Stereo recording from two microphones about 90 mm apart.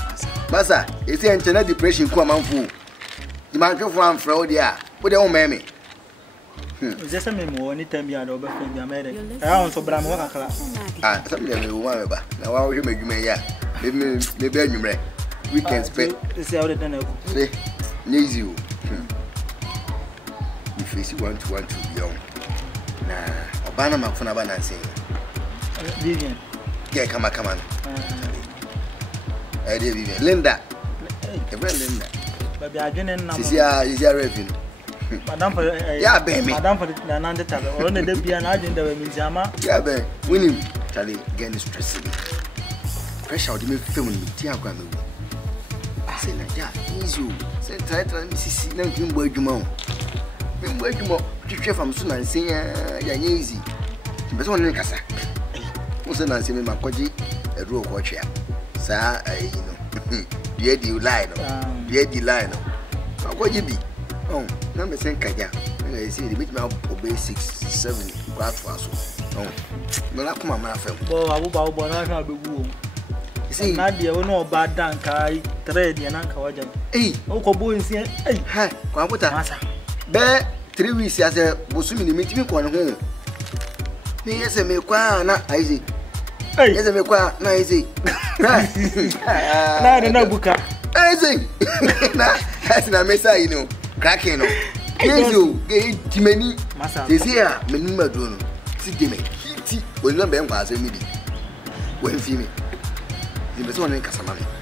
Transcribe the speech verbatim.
Masa, it's the internet depression come and fool. The man from Fraudia, put your own mammy. There's a memo anytime you are over from your married. I want to bram one o'clock. Ah, something you want about. Now, how you make you may, yeah. Maybe maybe we can spend. It's out of the say, needs you. If you want to want to be young. Nah, Obana Macfonabana saying. Vivian. Yeah, come on, come on. I did Vivian. Linda. Linda. But I didn't know. Is your revenue? Madame for yeah, baby. Madame for the Nanda Tavern. Only the piano agenda with Mizama. Yeah, baby. Winning. Charlie, again, is stressing. Pressure to make film with Tiago. I say, Nadia, easy. Say, title, Missus nineteen boy, you know. Been working more to chef from soon and say, yeah, easy. But one in Casa. What's an answer, my coji, a row watch here. Sir, I know. The Eddie line, the Eddie line. What you be? Oh, number ten Kaya. I see the bit now obey six, seven, quite fast. Oh, no, I come on, my friend. Oh, I will bow, but I can't be woo. You see, Nadia will know bad dank. I trade the Ananka. Eh, oh, boy, and say, hey, hi, what a master. Bear three weeks as a Bosumi meet me one home. Yes, I make quite not easy. Yes, I make quite not easy. I don't know, Buka. Easy. That's not Messa, you know. Cracking. Yes, you get many. This here, Menima Bruno. Sit me. When Lambert was a midi. When female. The person in Casamani.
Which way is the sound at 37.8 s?
Centre (ahead or behind).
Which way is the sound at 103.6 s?
10° left (ahead or behind).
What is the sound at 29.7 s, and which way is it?
Speech, 10° left (ahead or behind).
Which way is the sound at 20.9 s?
15° left (ahead or behind).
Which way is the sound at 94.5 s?
Centre (ahead or behind).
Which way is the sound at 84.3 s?
10° left (ahead or behind).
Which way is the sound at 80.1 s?
10° left (ahead or behind).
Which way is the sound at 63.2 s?
10° left (ahead or behind).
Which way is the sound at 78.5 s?
10° left (ahead or behind).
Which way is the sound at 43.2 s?
10° left (ahead or behind).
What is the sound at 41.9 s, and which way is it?
Music, centre (ahead or behind).